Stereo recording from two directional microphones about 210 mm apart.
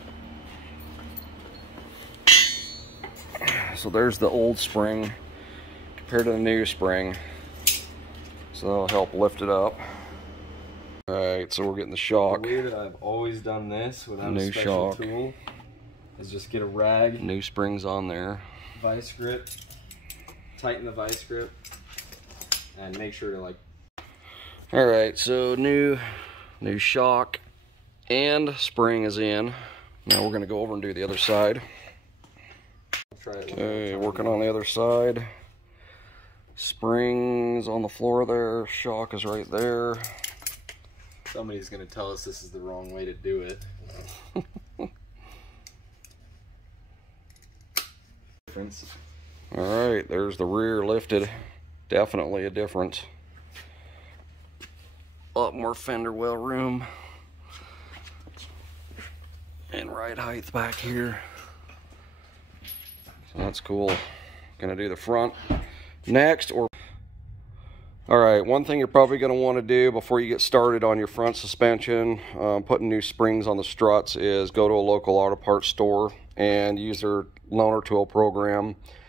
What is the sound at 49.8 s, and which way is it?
Speech, 5° left (ahead or behind).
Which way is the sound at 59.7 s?
Centre (ahead or behind).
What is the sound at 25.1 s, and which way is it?
Speech, 10° right (ahead or behind).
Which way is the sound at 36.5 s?
10° left (ahead or behind).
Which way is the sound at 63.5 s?
Centre (ahead or behind).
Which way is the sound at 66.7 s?
10° right (ahead or behind).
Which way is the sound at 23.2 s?
25° left (ahead or behind).